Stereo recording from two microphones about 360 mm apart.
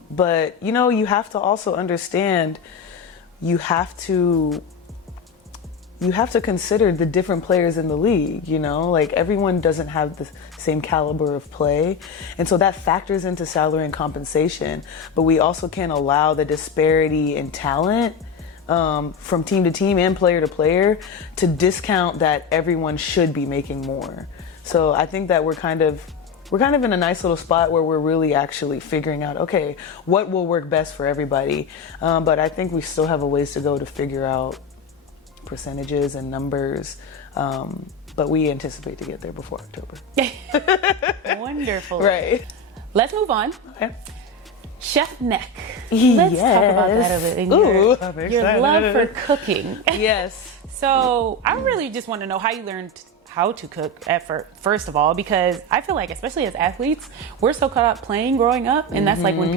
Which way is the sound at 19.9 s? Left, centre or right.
Centre.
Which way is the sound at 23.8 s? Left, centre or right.
Centre.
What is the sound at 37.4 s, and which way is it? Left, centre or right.
Speech, centre.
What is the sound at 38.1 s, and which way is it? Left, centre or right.
Speech, left.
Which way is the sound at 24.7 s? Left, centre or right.
Centre.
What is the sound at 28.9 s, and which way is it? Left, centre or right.
Speech, centre.